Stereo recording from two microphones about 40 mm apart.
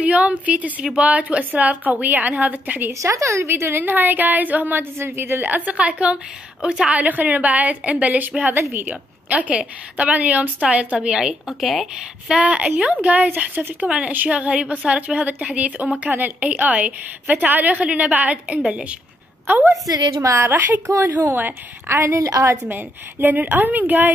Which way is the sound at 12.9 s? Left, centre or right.
Right.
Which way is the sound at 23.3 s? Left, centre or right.
Right.